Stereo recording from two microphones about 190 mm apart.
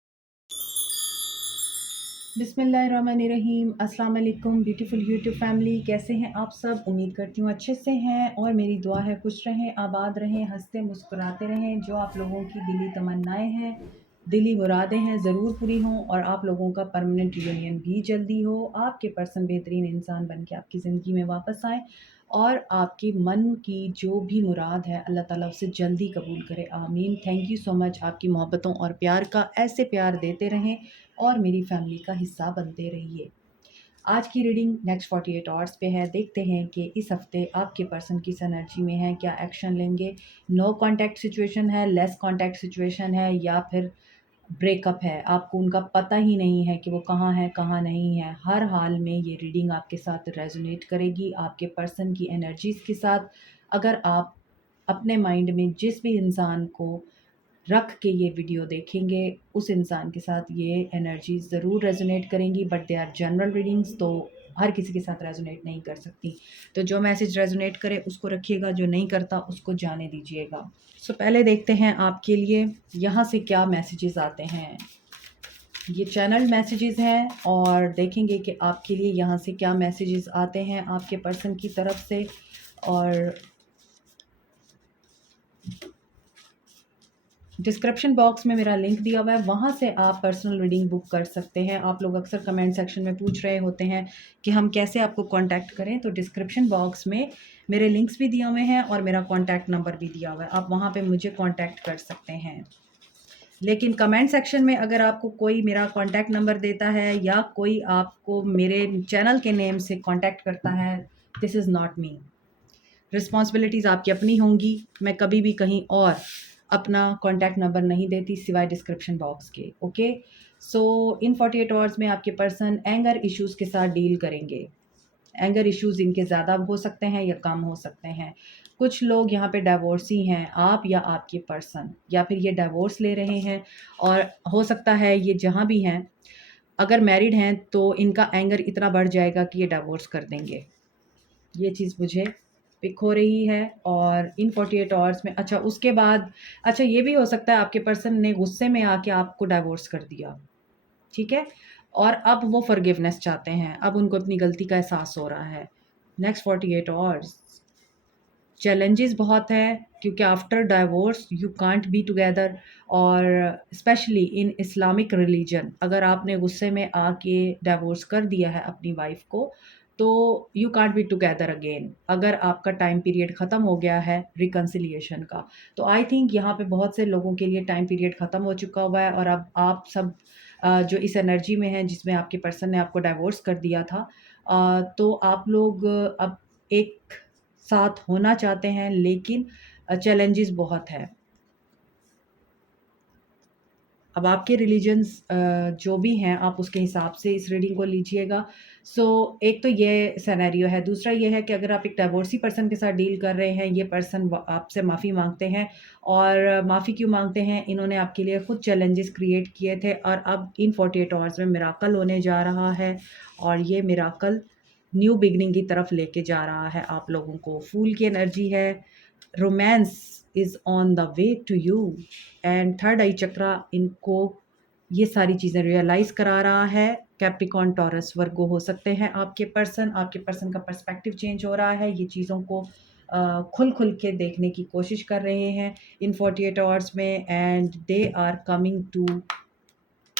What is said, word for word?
बिस्मिल्लाहिर्रहमानिर्रहीम। अस्सलाम वालेकुम ब्यूटीफुल यूट्यूब फैमिली, कैसे हैं आप सब? उम्मीद करती हूँ अच्छे से हैं और मेरी दुआ है खुश रहें, आबाद रहें, हंसते मुस्कुराते रहें। जो आप लोगों की दिली तमन्नाएं हैं, दिली मुरादें हैं, ज़रूर पूरी हों और आप लोगों का परमानेंट रियूनियन भी जल्दी हो। आपके पर्सन बेहतरीन इंसान बन के आपकी ज़िंदगी में वापस आए और आपके मन की जो भी मुराद है अल्लाह ताला उसे जल्दी कबूल करे, आमीन। थैंक यू सो मच आपकी मोहब्बतों और प्यार का। ऐसे प्यार देते रहें और मेरी फैमिली का हिस्सा बनते रहिए। आज की reading next forty eight hours पे है। देखते हैं कि इस हफ्ते आपके पर्सन किस एनर्जी में है, क्या एक्शन लेंगे। नो कांटेक्ट सिचुएशन है, लेस कांटेक्ट सिचुएशन है या फिर ब्रेकअप है। आपको उनका पता ही नहीं है कि वो कहाँ है कहाँ नहीं है। हर हाल में ये रीडिंग आपके साथ रेजोनेट करेगी, आपके पर्सन की एनर्जीज़ के साथ। अगर आप अपने माइंड में जिस भी इंसान को रख के ये वीडियो देखेंगे उस इंसान के साथ ये एनर्जी ज़रूर रेजोनेट करेंगी, but they are general readings, तो हर किसी के साथ रेजोनेट नहीं कर सकती। तो जो मैसेज रेजोनेट करे उसको रखिएगा, जो नहीं करता उसको जाने दीजिएगा। सो so, पहले देखते हैं आपके लिए यहाँ से क्या मैसेजेस आते हैं। ये चैनल मैसेजेस हैं और देखेंगे कि आपके लिए यहाँ से क्या मैसेजेस आते हैं आपके पर्सन की तरफ से। और डिस्क्रिप्शन बॉक्स में मेरा लिंक दिया हुआ है, वहाँ से आप पर्सनल रीडिंग बुक कर सकते हैं। आप लोग अक्सर कमेंट सेक्शन में पूछ रहे होते हैं कि हम कैसे आपको कांटेक्ट करें, तो डिस्क्रिप्शन बॉक्स में मेरे लिंक्स भी दिए हुए हैं और मेरा कांटेक्ट नंबर भी दिया हुआ है। आप वहाँ पे मुझे कांटेक्ट कर सकते हैं। लेकिन कमेंट सेक्शन में अगर आपको कोई मेरा कांटेक्ट नंबर देता है या कोई आपको मेरे चैनल के नेम से कांटेक्ट करता है, this is not me. Responsibilities आपकी अपनी होंगी। मैं कभी भी कहीं और अपना कॉन्टैक्ट नंबर नहीं देती सिवाय डिस्क्रिप्शन बॉक्स के। Okay, so in forty eight hours में आपके पर्सन एंगर इश्यूज़ के साथ डील करेंगे। एंगर इश्यूज़ इनके ज़्यादा हो सकते हैं या कम हो सकते हैं। कुछ लोग यहाँ पे डाइवोर्सी हैं, आप या आपके पर्सन, या फिर ये डाइवोर्स ले रहे हैं। और हो सकता है ये जहाँ भी हैं, अगर मैरिड हैं तो इनका एंगर इतना बढ़ जाएगा कि ये डाइवोर्स कर देंगे। ये चीज़ मुझे पिक हो रही है और इन फोर्टी एट आवर्स में। अच्छा, उसके बाद अच्छा ये भी हो सकता है आपके पर्सन ने गुस्से में आके आपको डाइवोर्स कर दिया, ठीक है, और अब वो फॉरगिवनेस चाहते हैं, अब उनको अपनी गलती का एहसास हो रहा है। Next forty eight hours challenges बहुत है क्योंकि after divorce you can't be together. और स्पेशली इन इस्लामिक रिलीजन, अगर आपने गुस्से में आके डाइवोर्स कर दिया है अपनी वाइफ को तो you can't be together again. अगर आपका टाइम पीरियड ख़त्म हो गया है रिकन्सिलिएशन का, तो आई थिंक यहाँ पे बहुत से लोगों के लिए टाइम पीरियड ख़त्म हो चुका हुआ है और अब आप सब जो इस एनर्जी में हैं जिसमें आपके पर्सन ने आपको डाइवोर्स कर दिया था, तो आप लोग अब एक साथ होना चाहते हैं, लेकिन चैलेंजेस बहुत है। अब आपके रिलीजन्स जो भी हैं आप उसके हिसाब से इस रीडिंग को लीजिएगा। सो so, एक तो ये सिनेरियो है। दूसरा ये है कि अगर आप एक डाइवोर्सी पर्सन के साथ डील कर रहे हैं, ये पर्सन आपसे माफ़ी मांगते हैं। और माफ़ी क्यों मांगते हैं? इन्होंने आपके लिए ख़ुद चैलेंजेस क्रिएट किए थे और अब इन फोर्टी एट आवर्स में मिराकल होने जा रहा है और ये मिराकल न्यू बिगनिंग की तरफ लेके जा रहा है आप लोगों को। फूल की एनर्जी है, romance is on the way to you and third आई चक्रा इनको ये सारी चीज़ें रियलाइज़ करा रहा है। कैप्रिकॉर्न, टॉरस, वर्गो हो सकते हैं आपके पर्सन। आपके पर्सन का पर्सपेक्टिव चेंज हो रहा है, ये चीज़ों को आ, खुल खुल के देखने की कोशिश कर रहे हैं इन फोर्टी एट आवर्स में and they are coming to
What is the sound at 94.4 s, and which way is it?
Speech, 40° right (ahead or behind).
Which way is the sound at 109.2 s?
55° right (ahead or behind).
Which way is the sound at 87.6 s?
60° right (ahead or behind).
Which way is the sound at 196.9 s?
55° right (ahead or behind).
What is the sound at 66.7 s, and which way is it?
Speech, 60° right (ahead or behind).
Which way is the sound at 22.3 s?
60° right (ahead or behind).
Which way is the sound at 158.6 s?
60° right (ahead or behind).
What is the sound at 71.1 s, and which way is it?
Speech, 60° right (ahead or behind).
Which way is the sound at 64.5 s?
55° right (ahead or behind).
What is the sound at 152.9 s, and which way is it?
Speech, 60° right (ahead or behind).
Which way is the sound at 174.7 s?
55° right (ahead or behind).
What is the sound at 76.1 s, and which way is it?
Speech, 55° right (ahead or behind).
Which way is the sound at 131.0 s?
55° right (ahead or behind).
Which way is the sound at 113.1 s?
60° right (ahead or behind).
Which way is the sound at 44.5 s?
55° right (ahead or behind).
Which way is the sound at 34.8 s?
55° right (ahead or behind).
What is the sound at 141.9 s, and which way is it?
A woman's voice, 50° right (ahead or behind).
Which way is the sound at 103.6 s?
50° right (ahead or behind).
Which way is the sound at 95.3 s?
55° right (ahead or behind).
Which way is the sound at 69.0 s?
55° right (ahead or behind).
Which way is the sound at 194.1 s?
60° right (ahead or behind).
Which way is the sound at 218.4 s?
60° right (ahead or behind).